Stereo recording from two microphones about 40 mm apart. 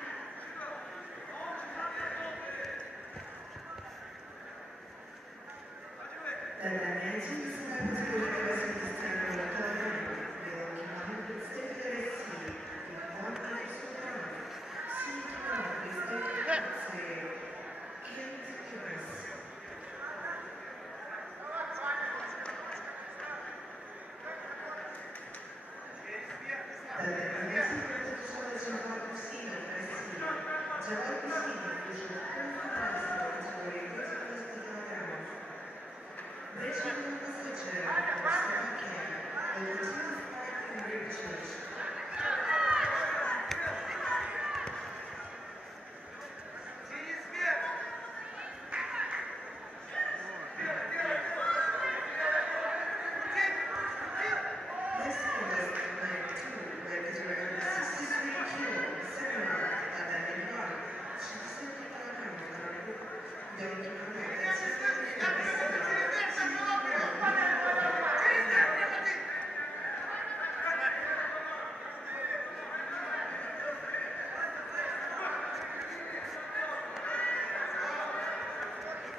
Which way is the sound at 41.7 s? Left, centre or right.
Right.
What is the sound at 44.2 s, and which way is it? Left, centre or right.
Run, centre.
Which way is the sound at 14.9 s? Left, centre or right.
Right.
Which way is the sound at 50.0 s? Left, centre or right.
Left.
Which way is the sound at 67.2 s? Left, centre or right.
Right.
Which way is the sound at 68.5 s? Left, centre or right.
Centre.